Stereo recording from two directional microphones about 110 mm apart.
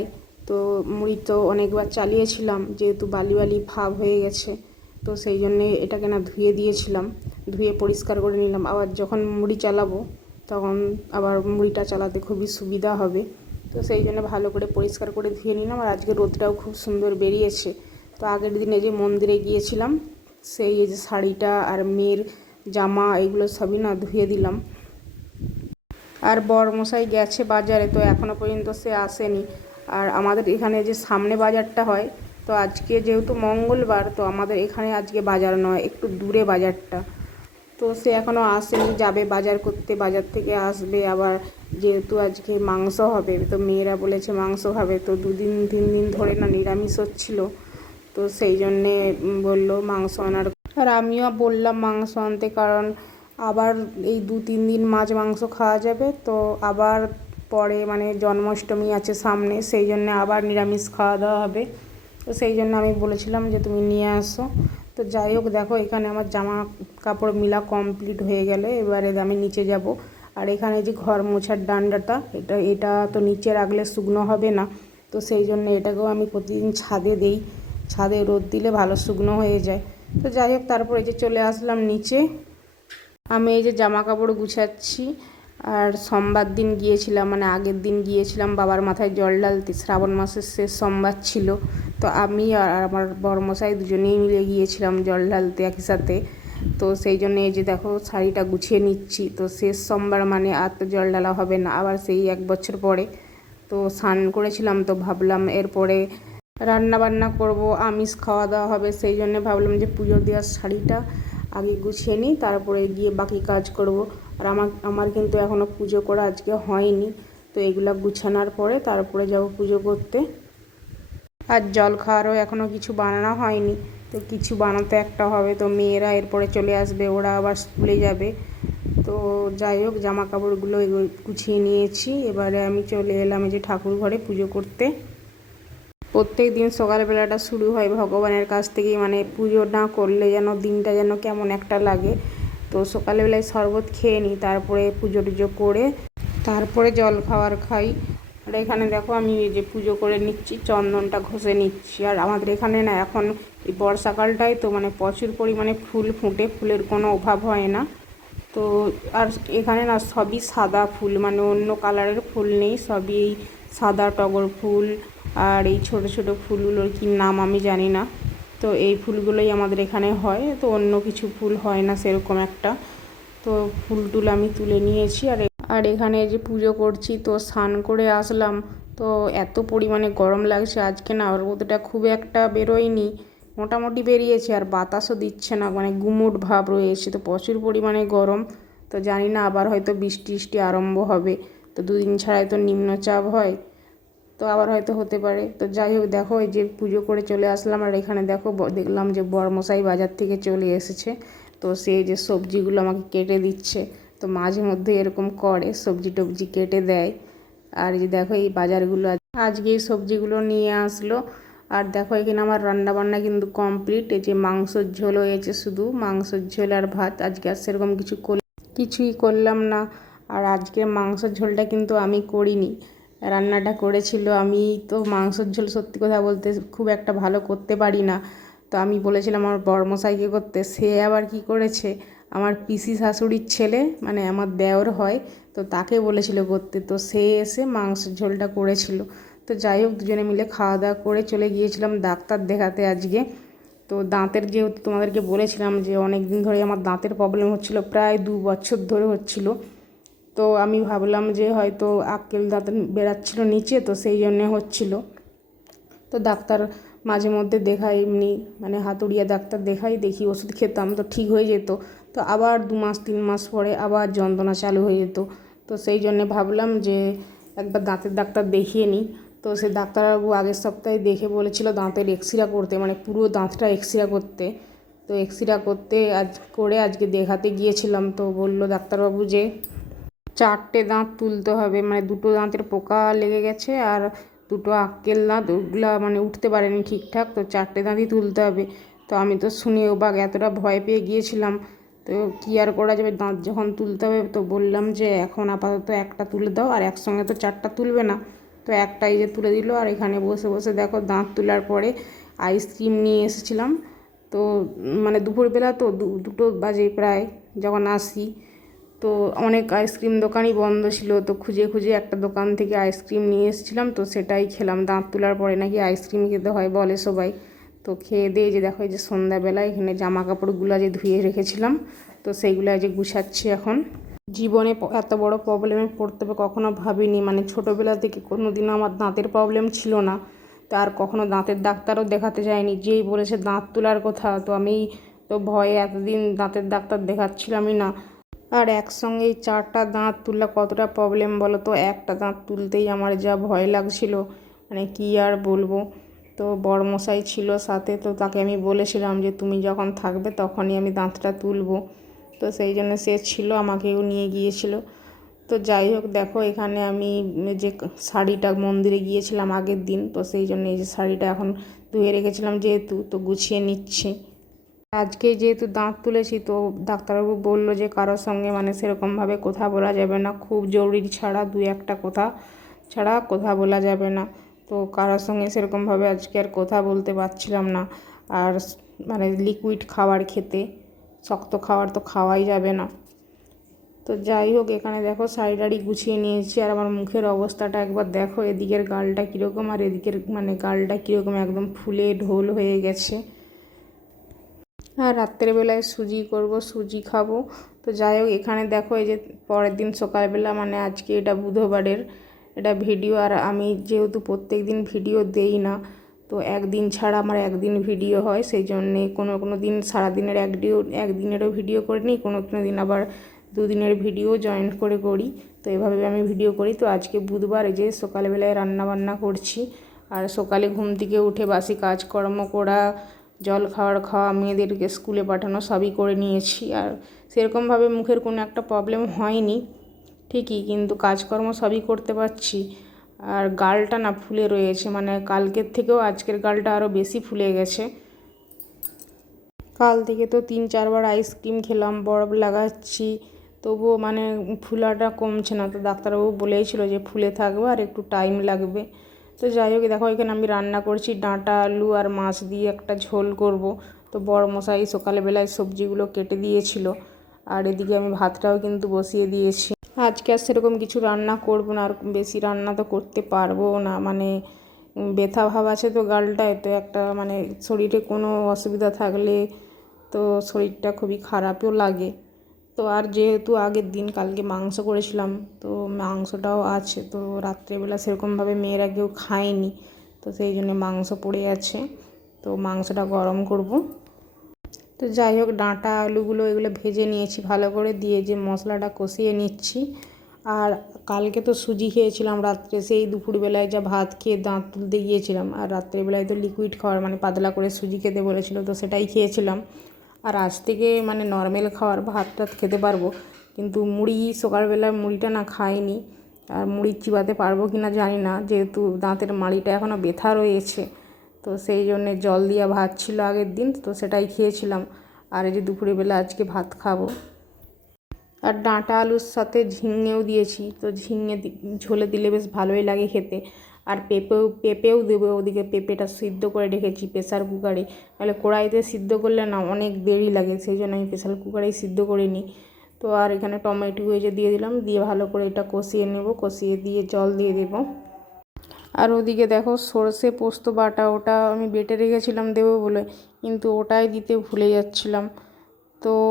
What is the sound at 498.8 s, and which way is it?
A woman's voice, 30° left (ahead or behind).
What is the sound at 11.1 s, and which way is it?
A woman's voice, 35° left (ahead or behind).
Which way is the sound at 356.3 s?
30° left (ahead or behind).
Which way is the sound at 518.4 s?
35° left (ahead or behind).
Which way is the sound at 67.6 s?
15° left (ahead or behind).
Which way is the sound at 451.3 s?
20° left (ahead or behind).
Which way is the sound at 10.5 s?
25° left (ahead or behind).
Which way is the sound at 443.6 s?
15° left (ahead or behind).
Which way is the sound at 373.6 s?
30° left (ahead or behind).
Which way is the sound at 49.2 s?
15° left (ahead or behind).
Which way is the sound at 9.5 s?
35° left (ahead or behind).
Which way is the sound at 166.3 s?
20° left (ahead or behind).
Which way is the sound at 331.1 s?
15° left (ahead or behind).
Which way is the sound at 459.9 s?
45° left (ahead or behind).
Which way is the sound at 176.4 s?
35° left (ahead or behind).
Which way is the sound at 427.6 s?
5° left (ahead or behind).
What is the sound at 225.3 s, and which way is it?
A woman's voice, 35° left (ahead or behind).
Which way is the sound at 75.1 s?
35° left (ahead or behind).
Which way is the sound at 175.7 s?
50° left (ahead or behind).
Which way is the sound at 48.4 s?
25° left (ahead or behind).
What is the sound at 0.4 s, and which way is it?
A woman's voice, 35° left (ahead or behind).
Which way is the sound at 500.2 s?
45° left (ahead or behind).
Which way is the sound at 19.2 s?
35° left (ahead or behind).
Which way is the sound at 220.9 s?
15° left (ahead or behind).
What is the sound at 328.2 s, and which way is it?
Speech, 20° left (ahead or behind).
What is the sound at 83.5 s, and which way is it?
A woman's voice, 45° left (ahead or behind).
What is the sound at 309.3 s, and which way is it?
Speech, 10° left (ahead or behind).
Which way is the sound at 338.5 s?
40° left (ahead or behind).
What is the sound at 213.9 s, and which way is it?
A woman's voice, 30° left (ahead or behind).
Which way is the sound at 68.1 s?
30° left (ahead or behind).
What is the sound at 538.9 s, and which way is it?
A woman's voice, 30° left (ahead or behind).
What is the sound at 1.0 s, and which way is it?
A woman's voice, 40° left (ahead or behind).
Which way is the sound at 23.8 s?
30° left (ahead or behind).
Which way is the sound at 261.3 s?
30° left (ahead or behind).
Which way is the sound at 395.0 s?
40° left (ahead or behind).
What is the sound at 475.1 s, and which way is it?
A woman's voice, 35° left (ahead or behind).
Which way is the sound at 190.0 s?
30° left (ahead or behind).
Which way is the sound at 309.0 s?
20° left (ahead or behind).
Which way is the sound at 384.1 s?
35° left (ahead or behind).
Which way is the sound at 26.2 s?
40° left (ahead or behind).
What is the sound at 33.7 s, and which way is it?
Speech, 25° left (ahead or behind).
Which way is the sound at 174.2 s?
20° left (ahead or behind).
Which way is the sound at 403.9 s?
20° left (ahead or behind).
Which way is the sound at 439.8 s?
35° left (ahead or behind).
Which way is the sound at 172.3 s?
40° left (ahead or behind).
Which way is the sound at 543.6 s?
35° left (ahead or behind).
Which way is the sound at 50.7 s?
45° left (ahead or behind).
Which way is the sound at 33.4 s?
5° left (ahead or behind).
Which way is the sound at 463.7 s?
20° left (ahead or behind).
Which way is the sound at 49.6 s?
25° left (ahead or behind).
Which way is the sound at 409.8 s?
20° left (ahead or behind).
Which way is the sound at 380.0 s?
25° left (ahead or behind).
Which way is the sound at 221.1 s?
35° left (ahead or behind).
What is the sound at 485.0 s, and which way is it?
A woman's voice, 35° left (ahead or behind).